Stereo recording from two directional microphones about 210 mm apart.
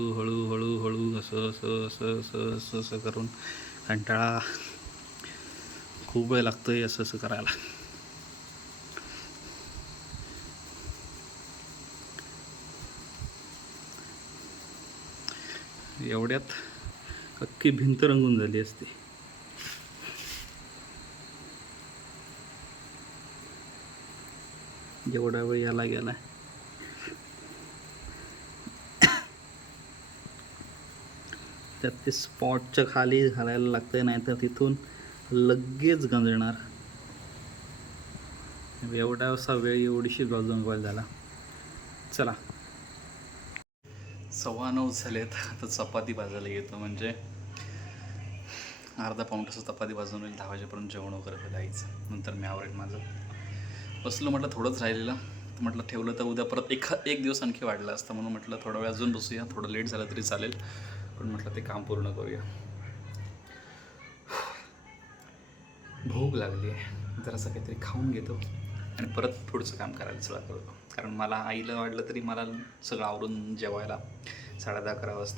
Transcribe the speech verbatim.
हळू हळू हळू असं असं असं असं असं असं करून कंटाळा खूप वेळ लागतो आहे असं असं करायला. एवढ्यात अख्खी भिंत रंगून झाली असती. जेवढा वेळ याला गेला. त्यात ते स्पॉटच्या खाली घालायला लागतंय, नाही तर तिथून लगेच गंजणार. एवढा असा वेळ एवढीशी ब्लाउज मोबाईल झाला. चला सव्वा नऊ झालेत. आता चपाती भाजायला येतो, म्हणजे अर्धा पाऊण तास चपाती भाजून होईल. दहा वाजेपर्यंत जेवण वगैरे जायचं, नंतर मी आवरेल माझं. बसलो म्हटलं थोडंच राहिलेलं, म्हटलं ठेवलं तर उद्या परत एक एक दिवस आणखी वाढला असतं, म्हणून म्हटलं थोडा वेळ अजून बसूया. थोडं लेट झालं तरी चालेल, पण म्हटलं ते काम पूर्ण करूया. भूक लागली आहे, जरासं काहीतरी खाऊन घेतो आणि परत पुढचं काम करायला सुरुवात करतो. कारण मला आईला वाटलं तरी मला सगळं आवरून जेवायला साडे दहा अकरा वाजता.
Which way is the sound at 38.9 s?
15° right (ahead or behind).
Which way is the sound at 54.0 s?
Centre (ahead or behind).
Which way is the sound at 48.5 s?
Centre (ahead or behind).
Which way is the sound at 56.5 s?
Centre (ahead or behind).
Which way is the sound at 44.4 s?
Centre (ahead or behind).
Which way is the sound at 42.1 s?
15° right (ahead or behind).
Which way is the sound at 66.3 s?
5° left (ahead or behind).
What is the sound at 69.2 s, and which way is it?
Speech, 5° left (ahead or behind).